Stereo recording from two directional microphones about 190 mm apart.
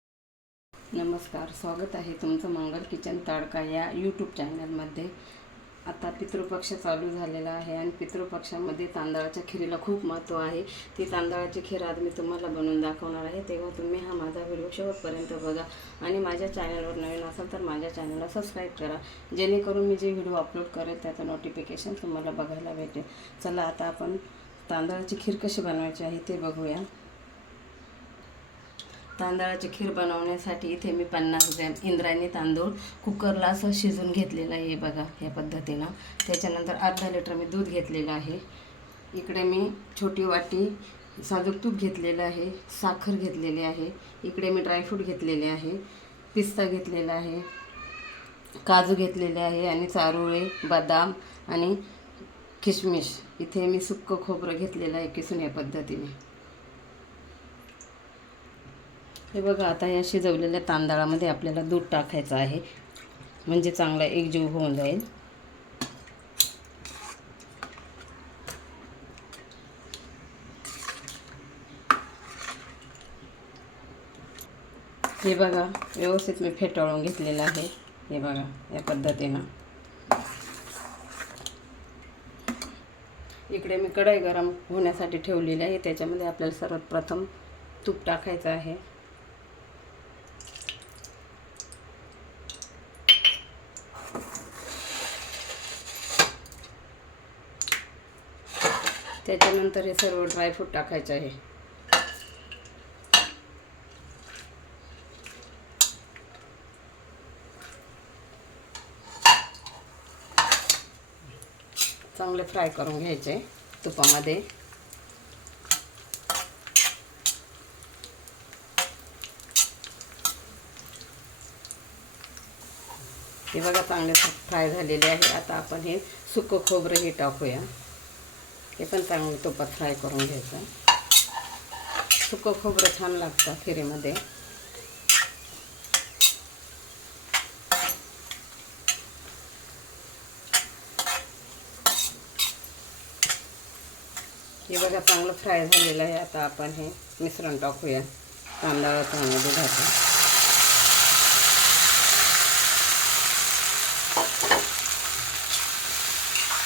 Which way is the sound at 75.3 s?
30° left (ahead or behind).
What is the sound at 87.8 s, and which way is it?
A woman's voice, 35° left (ahead or behind).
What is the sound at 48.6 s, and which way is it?
A woman's voice, 25° left (ahead or behind).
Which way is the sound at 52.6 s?
20° left (ahead or behind).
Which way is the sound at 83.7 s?
35° left (ahead or behind).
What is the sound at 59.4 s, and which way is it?
Speech, 35° left (ahead or behind).